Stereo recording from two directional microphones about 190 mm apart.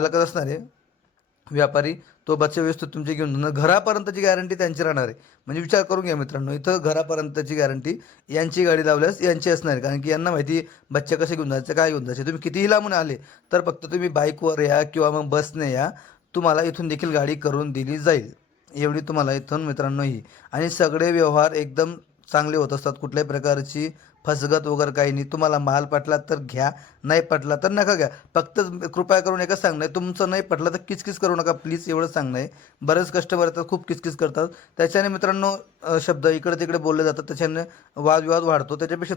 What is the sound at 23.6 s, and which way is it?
Speech, 15° left (ahead or behind).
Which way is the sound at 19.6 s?
10° left (ahead or behind).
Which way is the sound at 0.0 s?
15° left (ahead or behind).